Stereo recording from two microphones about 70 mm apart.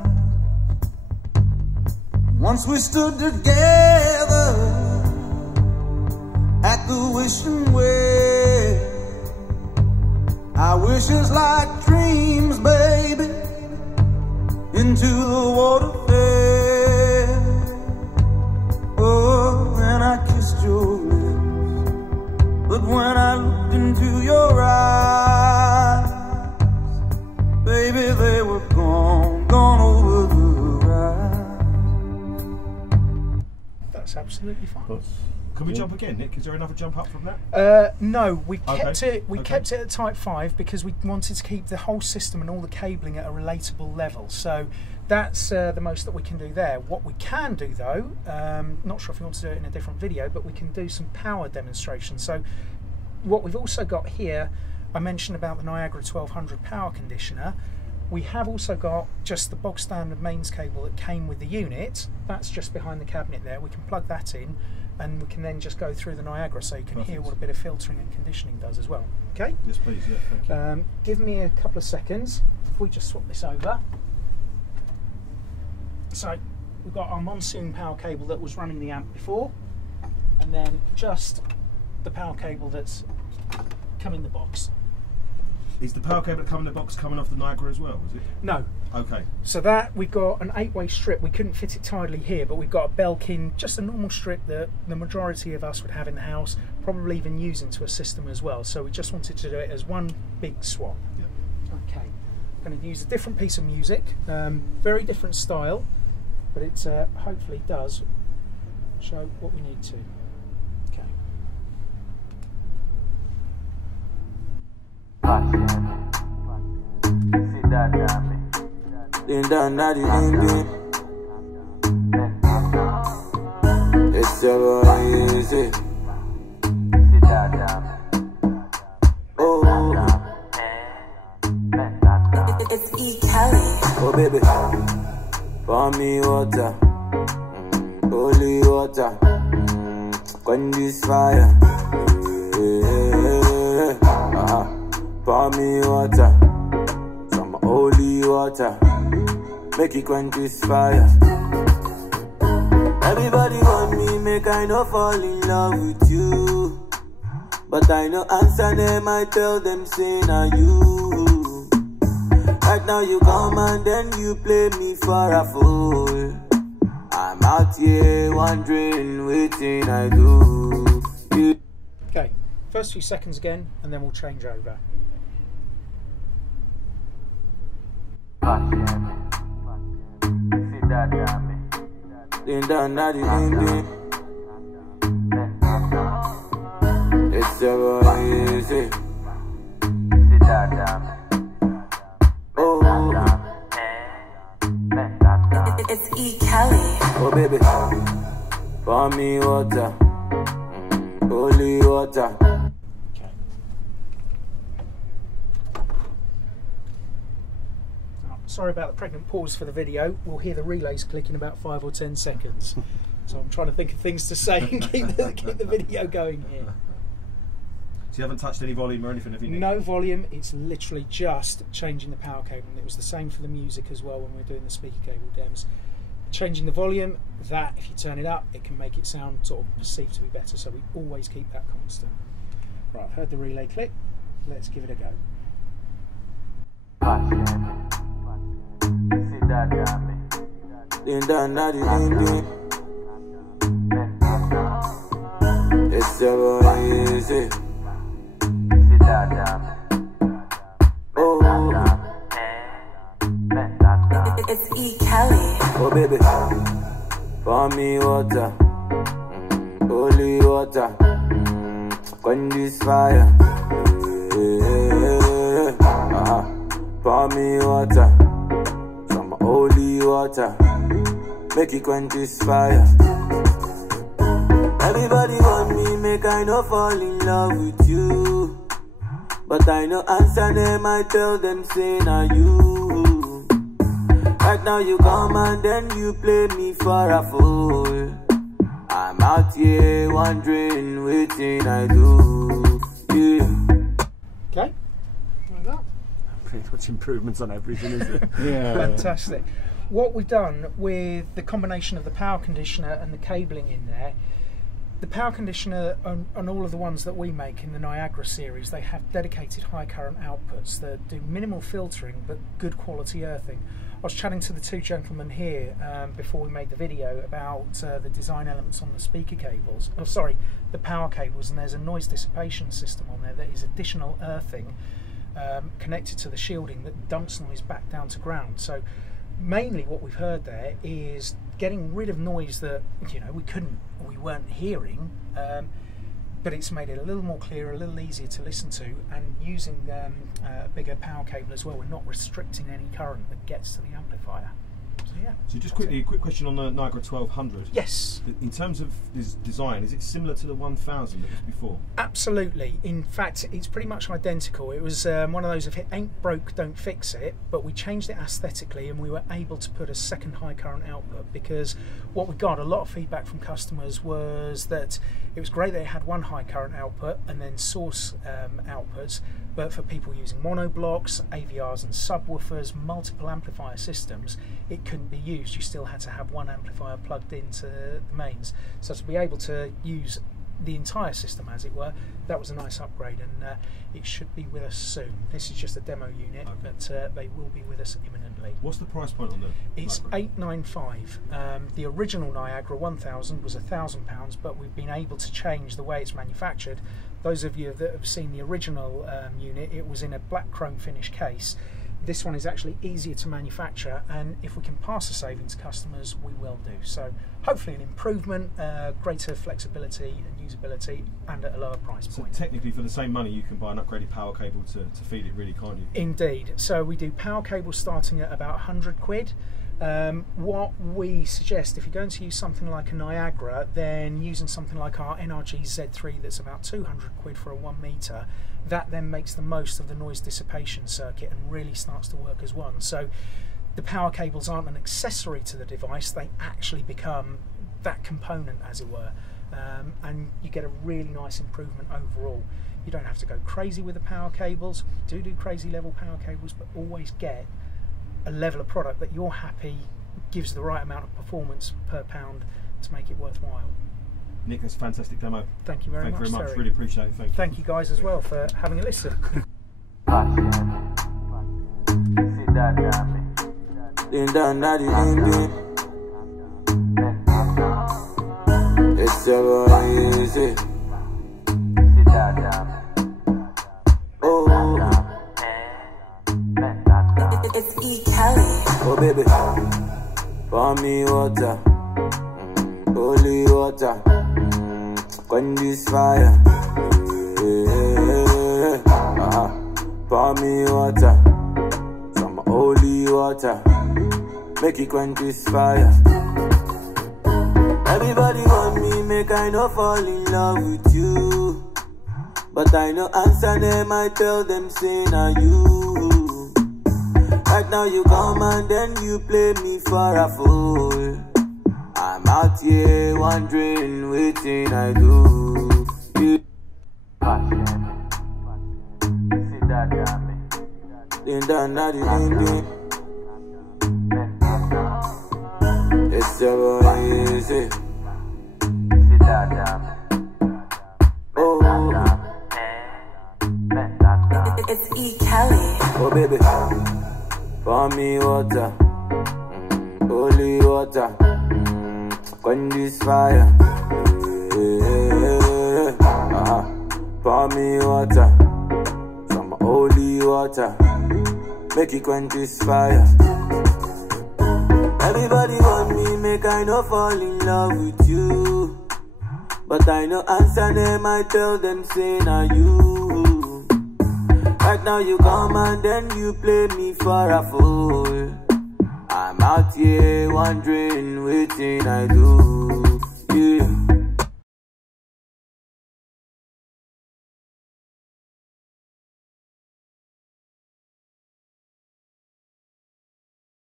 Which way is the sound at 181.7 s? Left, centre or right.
Left.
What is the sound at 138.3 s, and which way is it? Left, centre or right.
Music, right.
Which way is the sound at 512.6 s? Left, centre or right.
Right.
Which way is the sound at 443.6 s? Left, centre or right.
Centre.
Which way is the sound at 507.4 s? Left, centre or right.
Right.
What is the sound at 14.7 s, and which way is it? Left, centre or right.
Music, left.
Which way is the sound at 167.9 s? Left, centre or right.
Right.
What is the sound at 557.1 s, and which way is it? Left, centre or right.
Music, left.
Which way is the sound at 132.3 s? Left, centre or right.
Right.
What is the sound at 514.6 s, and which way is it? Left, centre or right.
Music, left.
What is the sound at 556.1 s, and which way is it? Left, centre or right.
Music, right.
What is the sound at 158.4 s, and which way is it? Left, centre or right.
Music, right.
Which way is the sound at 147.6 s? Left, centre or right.
Left.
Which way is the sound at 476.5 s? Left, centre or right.
Left.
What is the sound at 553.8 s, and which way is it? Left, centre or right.
Music, left.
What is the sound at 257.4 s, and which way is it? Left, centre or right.
Music, right.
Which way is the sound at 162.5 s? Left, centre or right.
Right.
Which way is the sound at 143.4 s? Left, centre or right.
Right.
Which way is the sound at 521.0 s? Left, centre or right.
Right.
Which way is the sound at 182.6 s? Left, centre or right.
Right.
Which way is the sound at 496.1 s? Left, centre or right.
Left.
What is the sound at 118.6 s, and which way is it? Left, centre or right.
Music, right.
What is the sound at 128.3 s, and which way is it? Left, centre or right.
Music, left.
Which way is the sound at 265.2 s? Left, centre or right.
Right.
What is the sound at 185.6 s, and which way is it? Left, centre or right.
Music, left.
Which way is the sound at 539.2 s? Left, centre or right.
Left.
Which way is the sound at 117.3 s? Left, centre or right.
Left.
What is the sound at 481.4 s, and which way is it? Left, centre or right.
Music, right.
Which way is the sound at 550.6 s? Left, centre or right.
Left.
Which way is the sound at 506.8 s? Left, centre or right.
Left.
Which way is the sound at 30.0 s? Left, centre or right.
Right.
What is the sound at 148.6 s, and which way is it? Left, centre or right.
Music, right.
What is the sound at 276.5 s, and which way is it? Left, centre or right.
Music, left.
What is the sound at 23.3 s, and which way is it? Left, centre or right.
Music, left.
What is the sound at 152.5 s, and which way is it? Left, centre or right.
Music, left.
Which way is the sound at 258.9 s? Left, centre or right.
Left.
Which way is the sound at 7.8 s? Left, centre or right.
Left.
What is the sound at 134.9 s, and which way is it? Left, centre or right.
Music, right.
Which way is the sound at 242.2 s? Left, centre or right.
Right.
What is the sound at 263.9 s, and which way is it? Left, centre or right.
Music, left.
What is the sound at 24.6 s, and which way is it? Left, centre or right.
Music, right.